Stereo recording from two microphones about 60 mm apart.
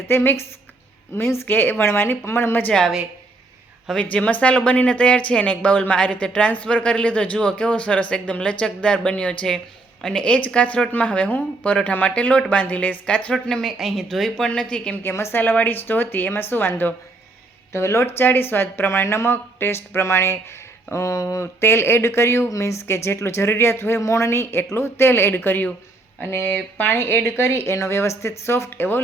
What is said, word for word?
તે mix means કે વણવાની પણ મજા આવે. હવે જે મસાલો બનીને તૈયાર છે એને એક બાઉલમાં આ રીતે ટ્રાન્સફર કરી લીધો. જુઓ કેવો સરસ એકદમ લચકદાર બન્યો છે. અને એ જ કાથરોટમાં હવે હું પરોઠા માટે લોટ બાંધી લઈશ. કાથરોટને મેં અહીં ધોઈ પણ નથી કેમ કે મસાલાવાળી જ તો હતી, એમાં શું વાંધો. તો હવે લોટ ચાળી સ્વાદ પ્રમાણે નમક, ટેસ્ટ પ્રમાણે તેલ એડ કર્યું. મીન્સ કે જેટલું જરૂરિયાત હોય મોણની એટલું તેલ એડ કર્યું અને પાણી એડ કરી એનો વ્યવસ્થિત સોફ્ટ એવો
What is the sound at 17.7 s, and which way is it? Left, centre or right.
Speech, left.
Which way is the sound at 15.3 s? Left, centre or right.
Left.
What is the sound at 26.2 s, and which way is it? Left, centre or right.
Speech, left.